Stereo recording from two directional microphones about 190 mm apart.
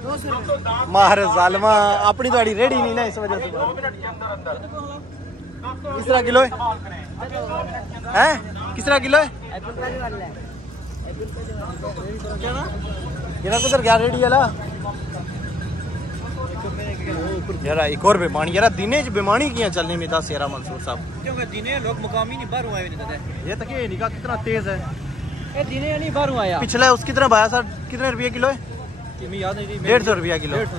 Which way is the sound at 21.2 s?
60° right (ahead or behind).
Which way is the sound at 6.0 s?
25° right (ahead or behind).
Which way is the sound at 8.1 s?
10° right (ahead or behind).